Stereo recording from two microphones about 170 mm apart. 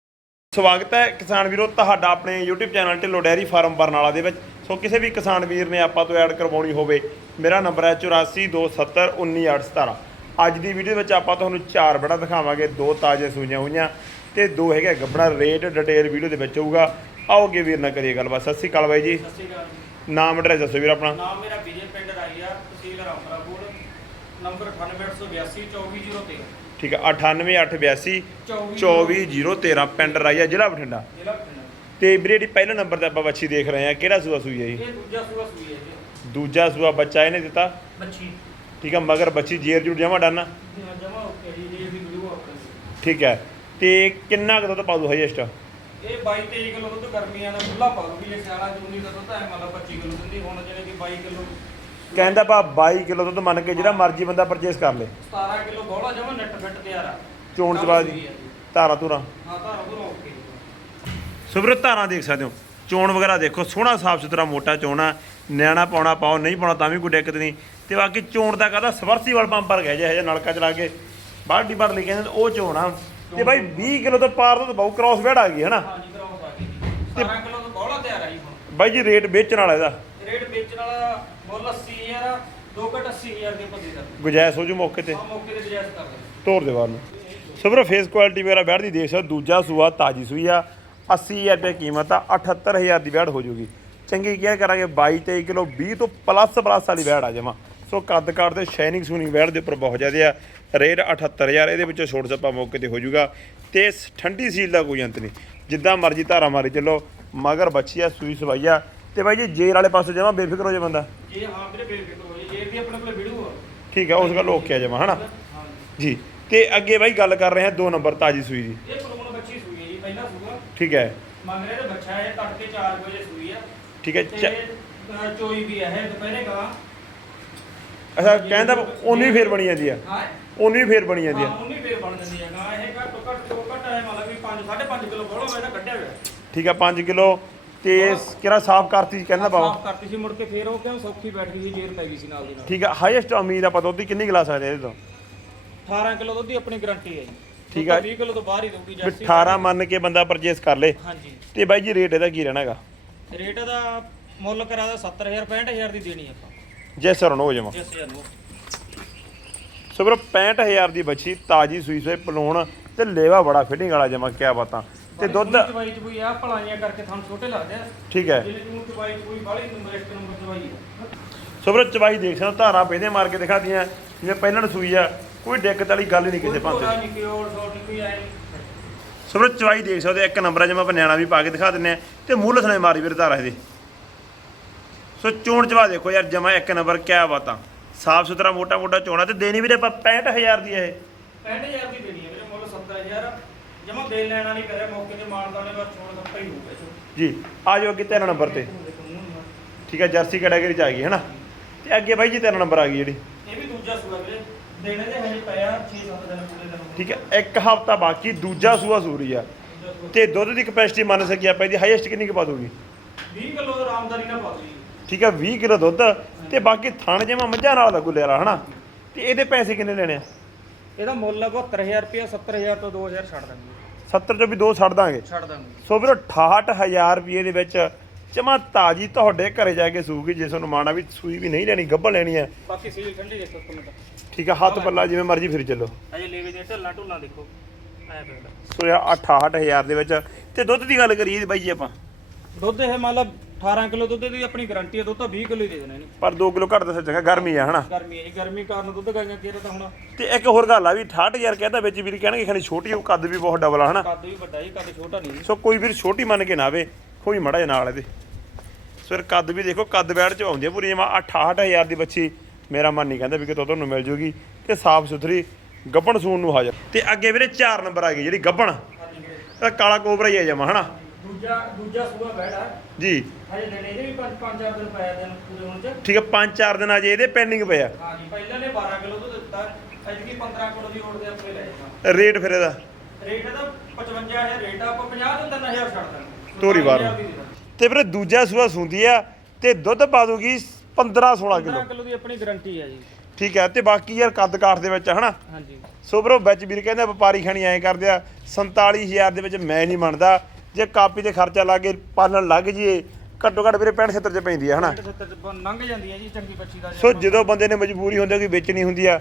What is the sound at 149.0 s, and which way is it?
A man's voice, 10° left (ahead or behind).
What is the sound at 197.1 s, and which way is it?
A man's voice, 10° left (ahead or behind).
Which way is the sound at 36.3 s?
5° left (ahead or behind).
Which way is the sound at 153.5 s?
30° right (ahead or behind).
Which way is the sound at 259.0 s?
Centre (ahead or behind).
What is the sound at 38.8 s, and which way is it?
A man's voice, 5° left (ahead or behind).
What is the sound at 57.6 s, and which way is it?
A man's voice, 15° left (ahead or behind).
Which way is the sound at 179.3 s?
Centre (ahead or behind).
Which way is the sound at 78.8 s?
10° left (ahead or behind).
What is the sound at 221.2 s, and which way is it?
A man's voice, 20° right (ahead or behind).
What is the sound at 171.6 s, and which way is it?
A man's voice, 5° left (ahead or behind).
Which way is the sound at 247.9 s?
35° right (ahead or behind).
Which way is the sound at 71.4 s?
10° left (ahead or behind).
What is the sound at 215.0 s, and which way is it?
Speech, 10° left (ahead or behind).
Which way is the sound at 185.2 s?
Centre (ahead or behind).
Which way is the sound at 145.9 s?
40° right (ahead or behind).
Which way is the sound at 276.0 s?
5° left (ahead or behind).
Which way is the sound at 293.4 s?
5° left (ahead or behind).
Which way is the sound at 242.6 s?
20° right (ahead or behind).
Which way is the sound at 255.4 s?
15° left (ahead or behind).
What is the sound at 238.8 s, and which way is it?
Speech, 15° left (ahead or behind).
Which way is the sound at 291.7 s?
30° right (ahead or behind).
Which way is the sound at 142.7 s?
10° left (ahead or behind).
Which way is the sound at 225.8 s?
15° left (ahead or behind).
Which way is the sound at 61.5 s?
Centre (ahead or behind).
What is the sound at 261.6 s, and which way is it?
A man's voice, 10° left (ahead or behind).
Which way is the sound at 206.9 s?
10° left (ahead or behind).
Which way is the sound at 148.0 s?
40° right (ahead or behind).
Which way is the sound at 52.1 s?
15° left (ahead or behind).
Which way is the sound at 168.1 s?
10° left (ahead or behind).